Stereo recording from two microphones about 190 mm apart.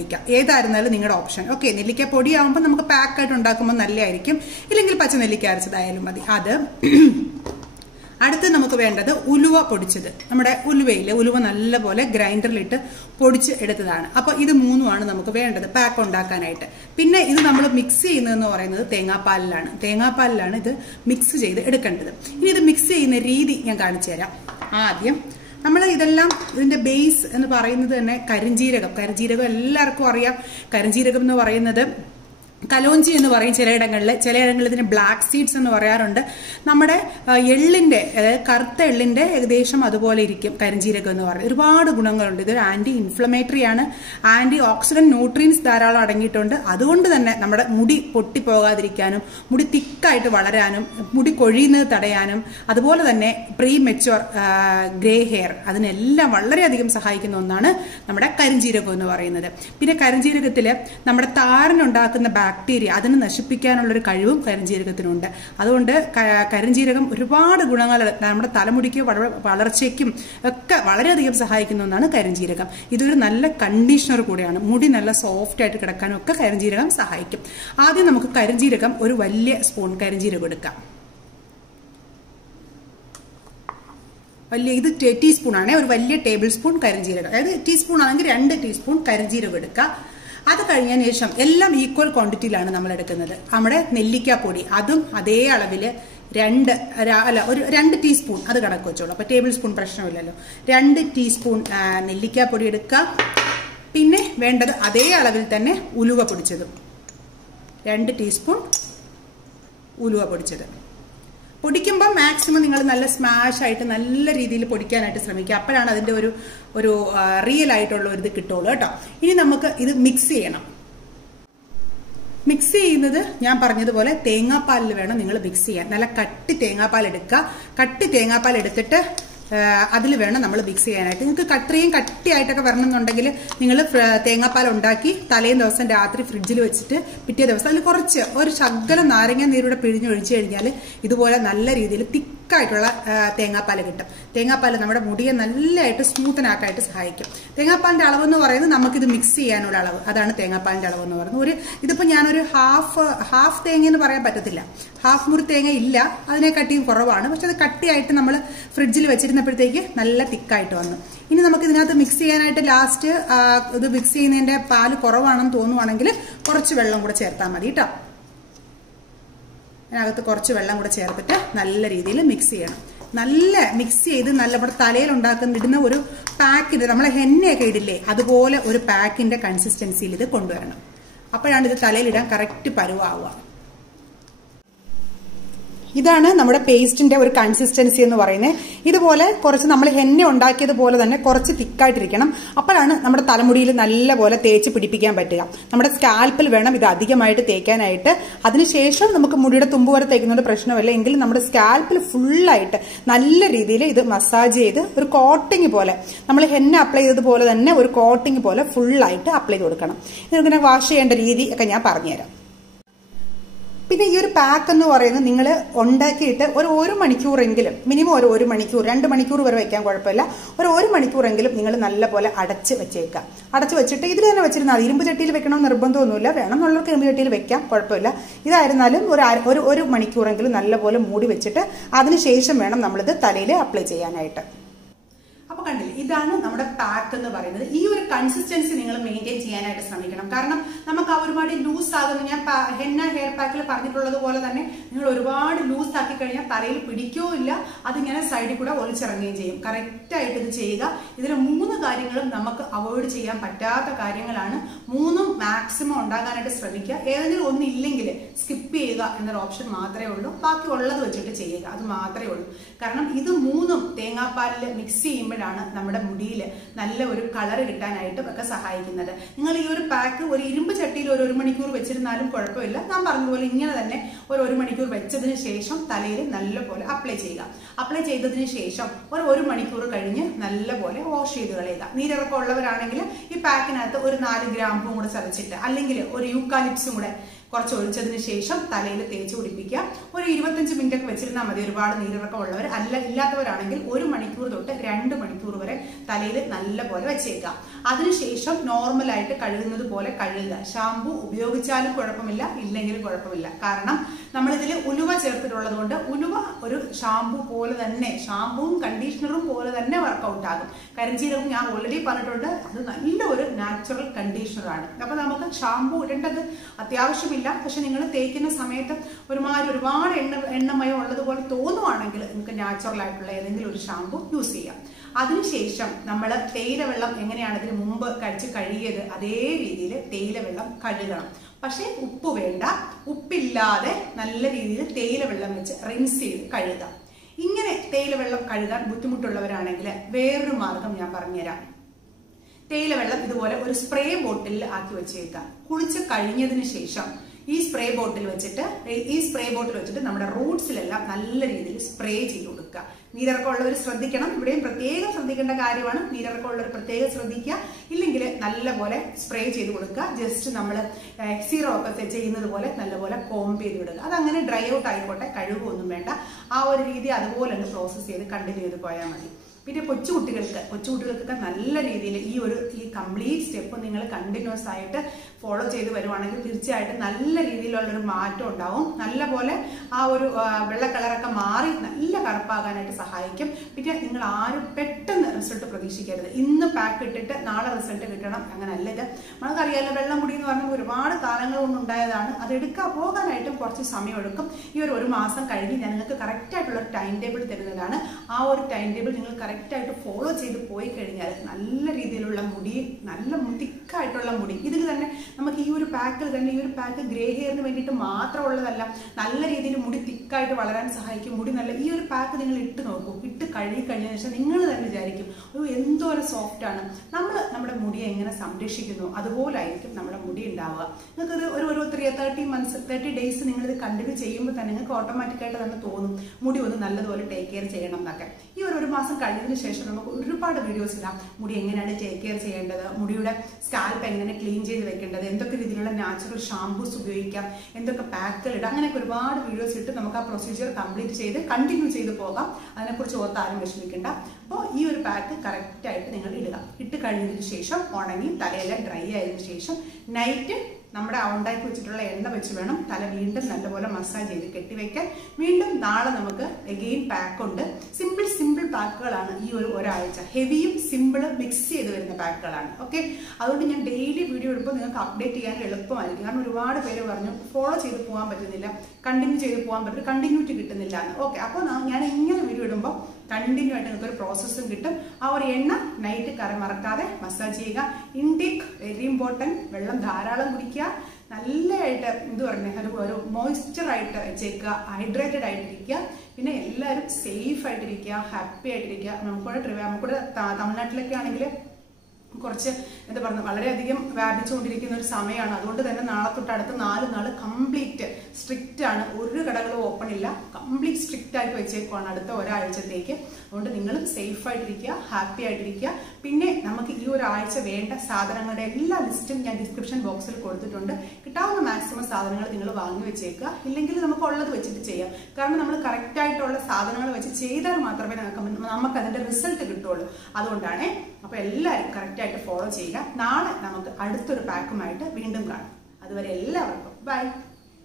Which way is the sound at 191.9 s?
25° left (ahead or behind).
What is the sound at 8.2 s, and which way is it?
Speech, 55° left (ahead or behind).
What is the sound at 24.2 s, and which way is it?
A woman's voice, 55° left (ahead or behind).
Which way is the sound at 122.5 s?
50° left (ahead or behind).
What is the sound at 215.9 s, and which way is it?
A woman's voice, 15° left (ahead or behind).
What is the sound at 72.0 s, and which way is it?
A woman's voice, 60° left (ahead or behind).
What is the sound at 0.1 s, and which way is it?
Speech, 55° left (ahead or behind).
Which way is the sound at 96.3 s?
55° left (ahead or behind).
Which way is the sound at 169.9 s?
55° left (ahead or behind).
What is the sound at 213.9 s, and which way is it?
A woman's voice, 15° left (ahead or behind).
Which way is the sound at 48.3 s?
60° left (ahead or behind).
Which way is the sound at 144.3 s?
60° left (ahead or behind).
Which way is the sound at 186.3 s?
30° left (ahead or behind).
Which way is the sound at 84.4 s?
60° left (ahead or behind).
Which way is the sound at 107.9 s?
60° left (ahead or behind).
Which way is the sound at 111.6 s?
55° left (ahead or behind).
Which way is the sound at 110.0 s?
65° left (ahead or behind).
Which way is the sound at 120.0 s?
45° left (ahead or behind).